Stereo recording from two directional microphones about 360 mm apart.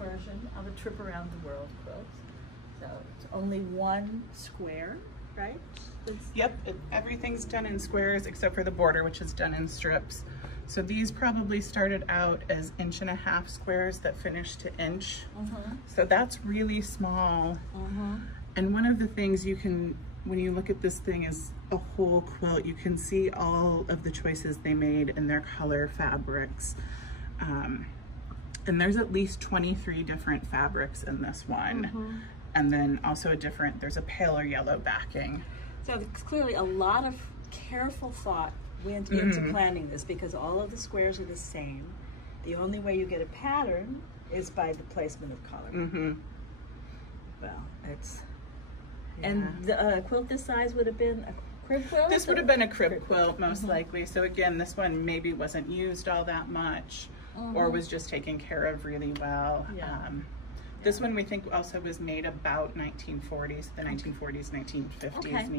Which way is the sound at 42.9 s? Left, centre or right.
Left.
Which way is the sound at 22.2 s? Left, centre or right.
Left.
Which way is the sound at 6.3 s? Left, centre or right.
Centre.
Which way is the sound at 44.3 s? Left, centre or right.
Left.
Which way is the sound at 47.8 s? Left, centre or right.
Left.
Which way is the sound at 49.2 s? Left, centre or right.
Left.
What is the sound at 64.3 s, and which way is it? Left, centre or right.
A woman's voice, left.